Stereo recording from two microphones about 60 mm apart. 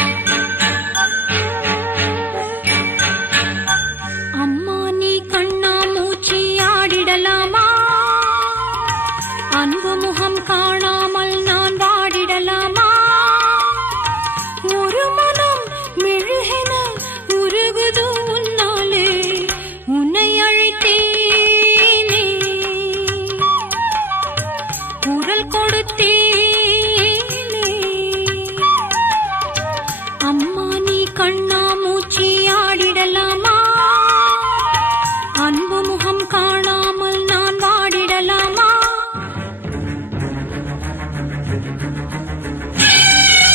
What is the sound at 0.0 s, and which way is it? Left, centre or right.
Jingle bell, right.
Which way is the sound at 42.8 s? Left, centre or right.
Right.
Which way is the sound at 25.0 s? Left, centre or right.
Right.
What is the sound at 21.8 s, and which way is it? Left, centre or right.
Music, right.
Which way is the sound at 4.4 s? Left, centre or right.
Right.